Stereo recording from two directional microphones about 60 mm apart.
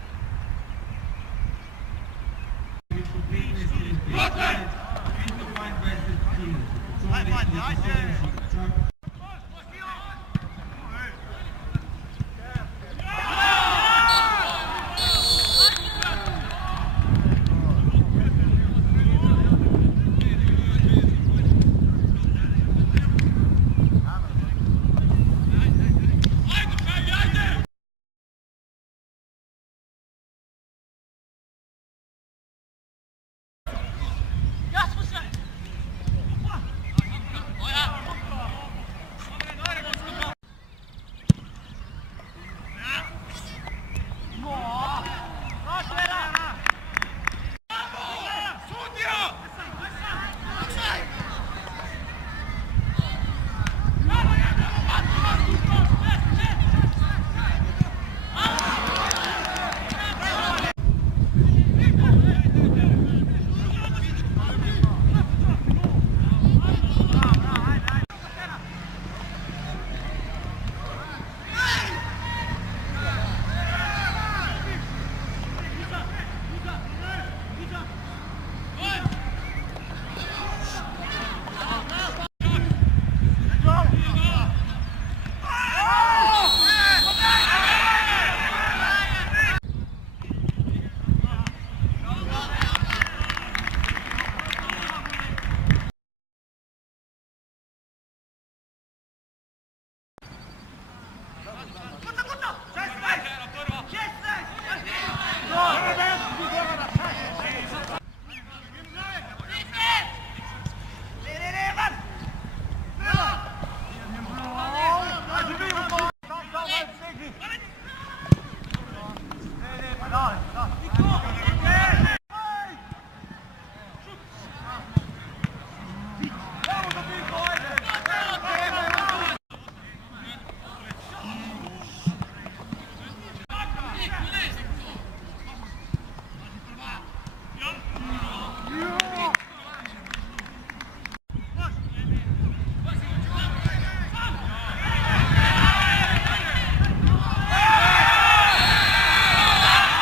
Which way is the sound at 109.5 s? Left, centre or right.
Centre.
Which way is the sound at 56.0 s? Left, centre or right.
Centre.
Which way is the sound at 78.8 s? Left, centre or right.
Centre.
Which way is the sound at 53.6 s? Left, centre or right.
Centre.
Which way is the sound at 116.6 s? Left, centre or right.
Centre.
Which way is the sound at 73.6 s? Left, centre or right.
Right.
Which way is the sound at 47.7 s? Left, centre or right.
Centre.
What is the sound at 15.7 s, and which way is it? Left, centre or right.
Run, left.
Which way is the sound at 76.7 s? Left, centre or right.
Centre.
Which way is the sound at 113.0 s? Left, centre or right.
Right.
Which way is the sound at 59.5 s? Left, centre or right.
Centre.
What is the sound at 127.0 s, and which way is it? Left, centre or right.
Run, right.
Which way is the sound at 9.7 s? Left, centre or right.
Centre.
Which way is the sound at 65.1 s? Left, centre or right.
Centre.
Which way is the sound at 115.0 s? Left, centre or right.
Right.